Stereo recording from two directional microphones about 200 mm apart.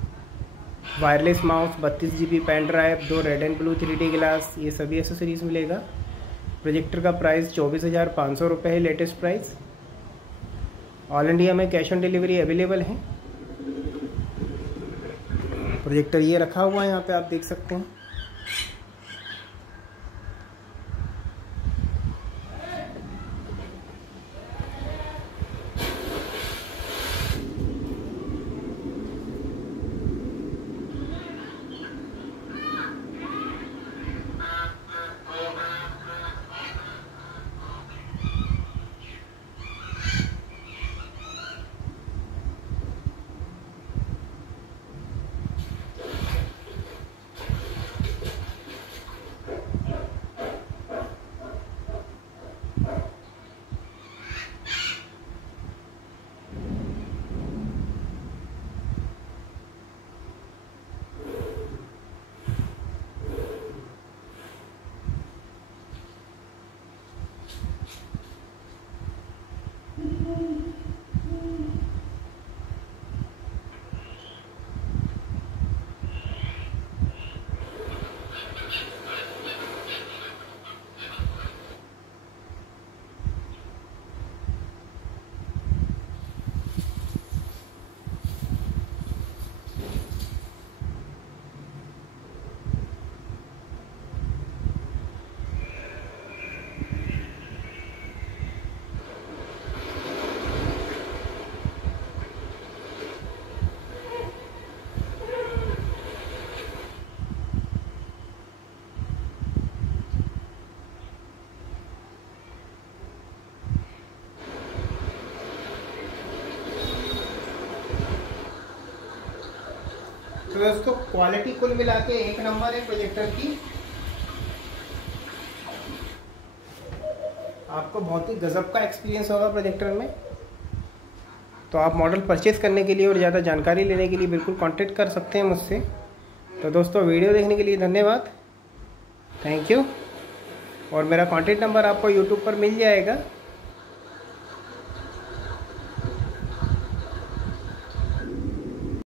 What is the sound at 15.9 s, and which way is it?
Speech, 15° left (ahead or behind).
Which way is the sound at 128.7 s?
25° right (ahead or behind).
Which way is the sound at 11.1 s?
10° right (ahead or behind).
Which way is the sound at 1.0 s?
10° right (ahead or behind).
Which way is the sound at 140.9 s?
5° right (ahead or behind).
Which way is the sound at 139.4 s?
5° right (ahead or behind).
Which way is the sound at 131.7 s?
Centre (ahead or behind).